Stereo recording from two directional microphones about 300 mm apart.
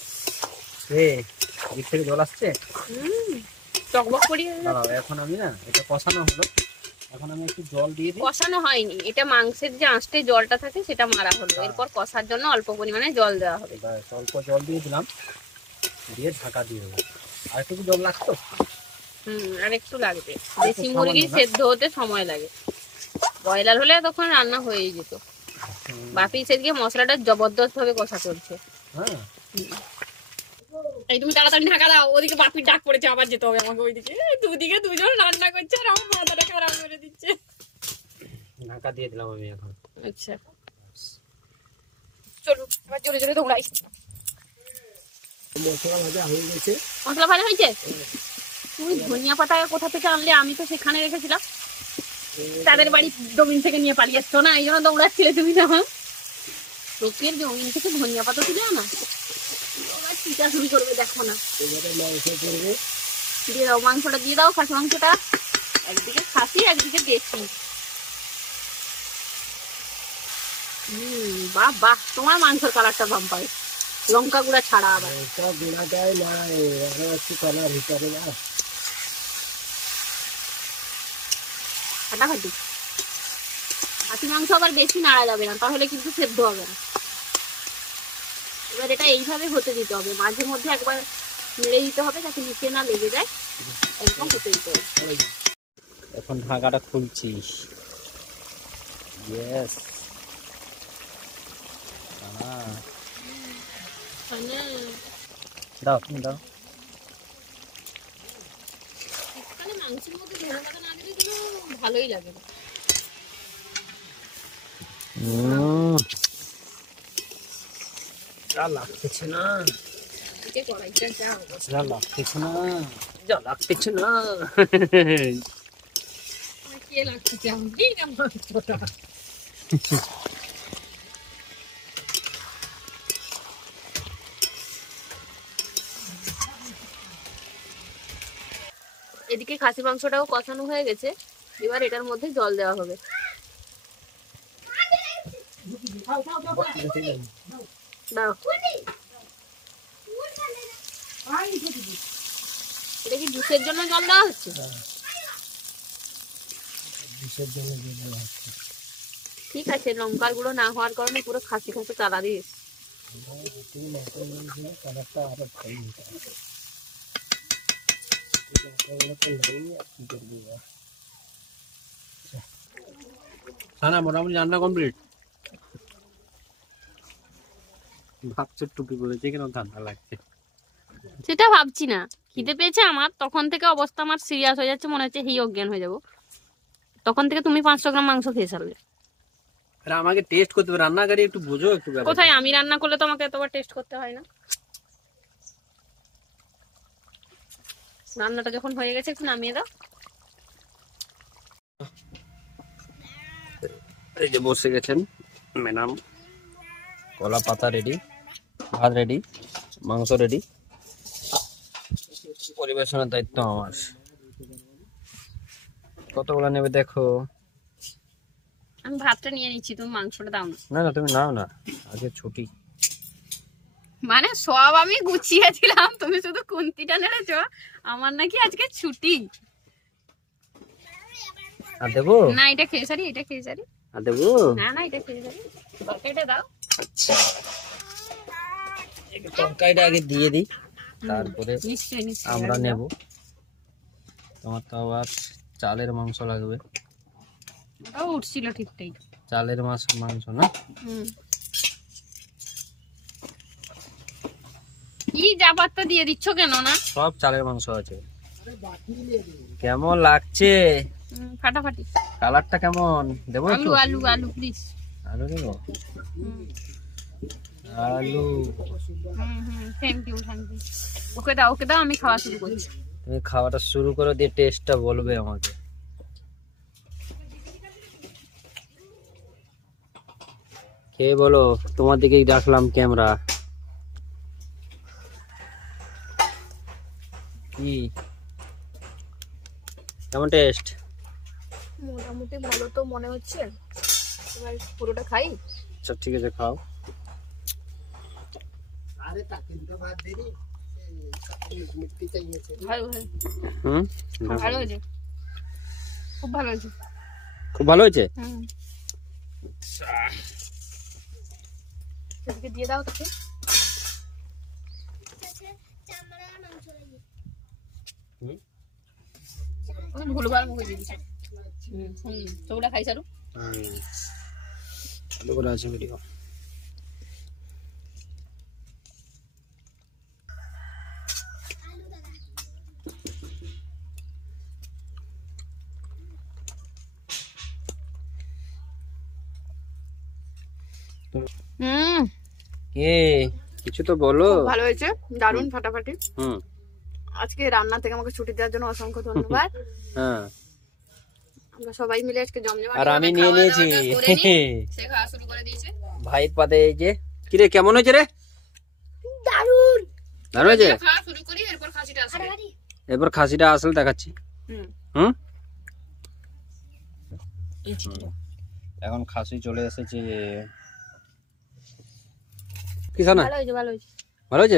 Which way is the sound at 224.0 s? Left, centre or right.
Centre.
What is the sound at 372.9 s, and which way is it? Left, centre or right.
Speech, centre.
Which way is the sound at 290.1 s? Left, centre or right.
Centre.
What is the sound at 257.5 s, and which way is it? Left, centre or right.
Speech, centre.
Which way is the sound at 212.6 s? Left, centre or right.
Centre.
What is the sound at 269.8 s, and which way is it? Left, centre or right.
Speech, centre.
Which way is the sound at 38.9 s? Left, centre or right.
Right.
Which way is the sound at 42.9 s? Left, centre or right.
Centre.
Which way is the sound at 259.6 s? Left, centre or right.
Centre.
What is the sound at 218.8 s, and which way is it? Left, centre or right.
A woman's voice, centre.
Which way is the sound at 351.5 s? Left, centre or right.
Centre.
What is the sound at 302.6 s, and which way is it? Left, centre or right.
Speech, centre.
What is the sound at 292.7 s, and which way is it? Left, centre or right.
Speech, centre.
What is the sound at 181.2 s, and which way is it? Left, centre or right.
Speech, centre.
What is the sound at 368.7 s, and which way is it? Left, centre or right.
Speech, centre.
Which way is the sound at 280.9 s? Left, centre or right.
Centre.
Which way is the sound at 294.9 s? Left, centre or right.
Centre.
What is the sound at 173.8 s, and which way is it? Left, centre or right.
Speech, right.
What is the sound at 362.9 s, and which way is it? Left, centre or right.
Speech, centre.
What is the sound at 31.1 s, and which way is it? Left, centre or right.
Speech, left.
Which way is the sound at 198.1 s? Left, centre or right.
Centre.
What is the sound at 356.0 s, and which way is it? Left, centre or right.
Speech, centre.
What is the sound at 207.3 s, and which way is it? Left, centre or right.
Speech, centre.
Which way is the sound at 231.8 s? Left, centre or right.
Centre.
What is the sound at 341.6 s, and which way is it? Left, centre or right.
Speech, centre.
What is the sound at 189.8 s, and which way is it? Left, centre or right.
Speech, centre.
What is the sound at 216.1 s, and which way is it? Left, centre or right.
Speech, centre.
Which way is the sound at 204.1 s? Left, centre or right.
Centre.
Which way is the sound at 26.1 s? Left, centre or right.
Centre.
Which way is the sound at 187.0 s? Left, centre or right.
Centre.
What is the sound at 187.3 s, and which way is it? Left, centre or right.
Speech, centre.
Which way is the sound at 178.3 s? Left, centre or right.
Centre.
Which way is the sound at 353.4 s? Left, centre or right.
Centre.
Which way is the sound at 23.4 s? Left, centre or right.
Centre.